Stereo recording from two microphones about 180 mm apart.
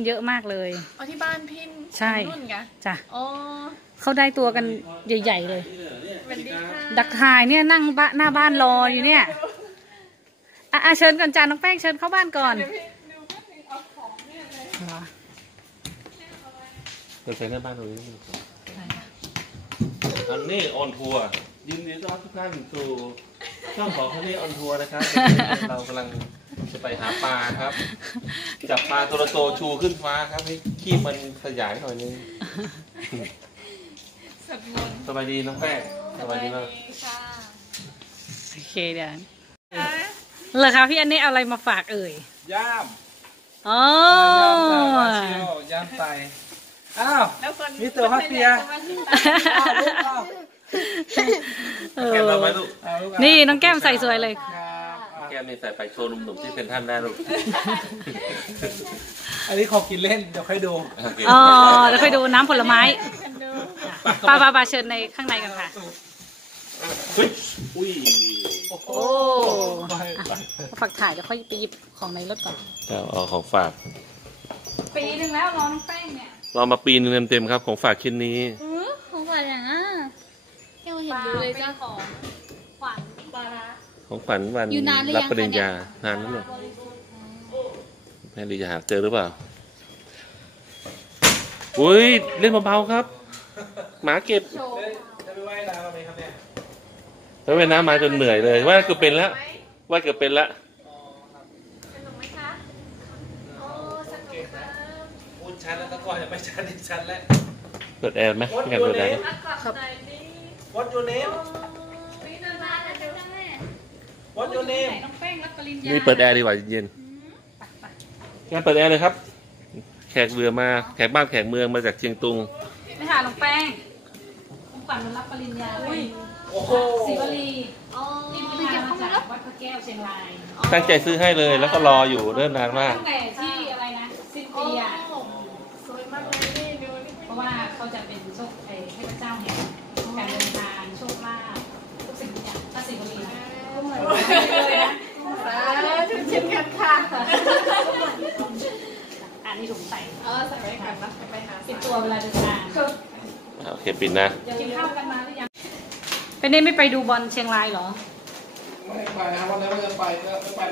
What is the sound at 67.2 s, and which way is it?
Speech, 50° left (ahead or behind).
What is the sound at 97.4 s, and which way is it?
A man's voice, 5° right (ahead or behind).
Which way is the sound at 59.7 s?
30° right (ahead or behind).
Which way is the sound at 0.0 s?
10° right (ahead or behind).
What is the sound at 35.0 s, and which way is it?
Speech, 10° left (ahead or behind).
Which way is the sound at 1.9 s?
10° right (ahead or behind).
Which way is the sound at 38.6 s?
5° right (ahead or behind).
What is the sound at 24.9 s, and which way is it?
Speech, centre (ahead or behind).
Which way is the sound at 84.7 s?
25° right (ahead or behind).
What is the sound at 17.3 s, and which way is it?
Speech, 45° right (ahead or behind).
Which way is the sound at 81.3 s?
25° right (ahead or behind).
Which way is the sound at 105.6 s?
Centre (ahead or behind).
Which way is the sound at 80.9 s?
35° right (ahead or behind).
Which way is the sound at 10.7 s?
10° right (ahead or behind).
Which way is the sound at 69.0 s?
10° right (ahead or behind).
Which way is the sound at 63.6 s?
10° right (ahead or behind).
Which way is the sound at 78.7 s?
55° right (ahead or behind).